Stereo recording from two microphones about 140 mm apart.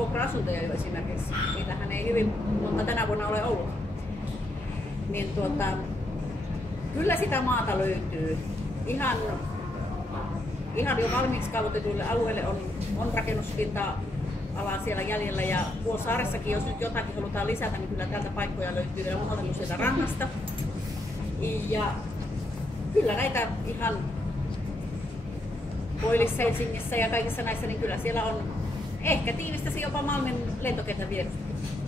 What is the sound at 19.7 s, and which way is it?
A woman's voice, 15° left (ahead or behind).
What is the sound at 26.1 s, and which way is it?
A woman's voice, 15° left (ahead or behind).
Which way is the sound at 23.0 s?
15° left (ahead or behind).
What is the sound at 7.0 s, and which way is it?
A woman's voice, 15° left (ahead or behind).